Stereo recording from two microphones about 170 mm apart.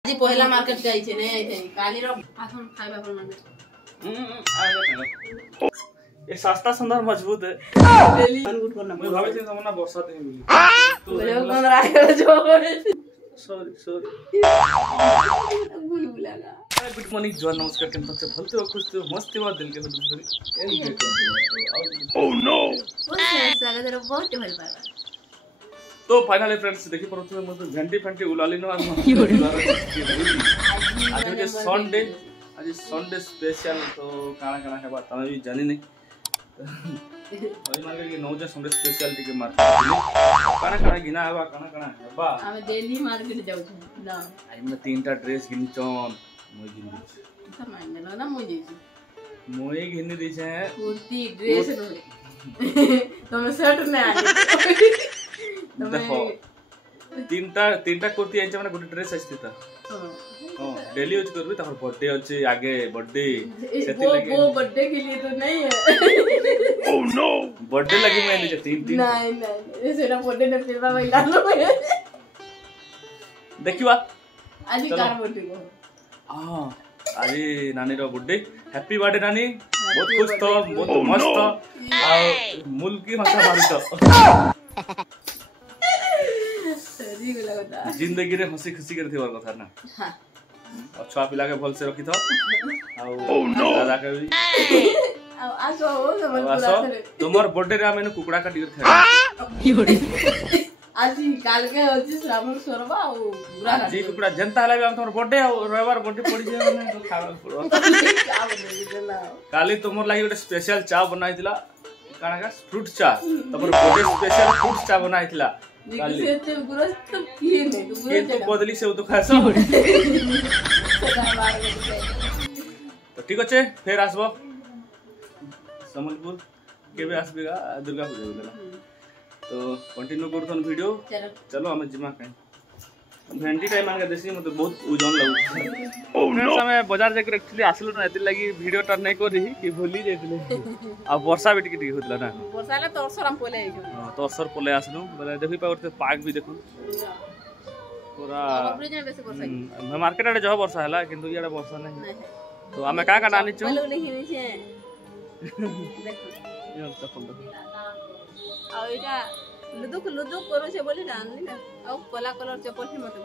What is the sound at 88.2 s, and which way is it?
Speech, 5° left (ahead or behind).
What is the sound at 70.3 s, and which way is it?
Speech, 20° left (ahead or behind).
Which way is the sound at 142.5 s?
20° left (ahead or behind).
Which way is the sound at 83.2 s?
20° left (ahead or behind).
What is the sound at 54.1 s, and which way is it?
Speech, centre (ahead or behind).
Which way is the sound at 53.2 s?
20° left (ahead or behind).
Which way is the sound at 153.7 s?
20° left (ahead or behind).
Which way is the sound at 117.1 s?
15° left (ahead or behind).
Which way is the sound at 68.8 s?
20° left (ahead or behind).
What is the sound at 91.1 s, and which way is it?
Speech, 5° left (ahead or behind).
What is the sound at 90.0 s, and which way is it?
Speech, 20° left (ahead or behind).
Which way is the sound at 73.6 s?
5° left (ahead or behind).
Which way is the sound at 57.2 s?
10° left (ahead or behind).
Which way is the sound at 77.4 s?
10° left (ahead or behind).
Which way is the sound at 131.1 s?
15° left (ahead or behind).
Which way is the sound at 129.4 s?
Centre (ahead or behind).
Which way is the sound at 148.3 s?
5° right (ahead or behind).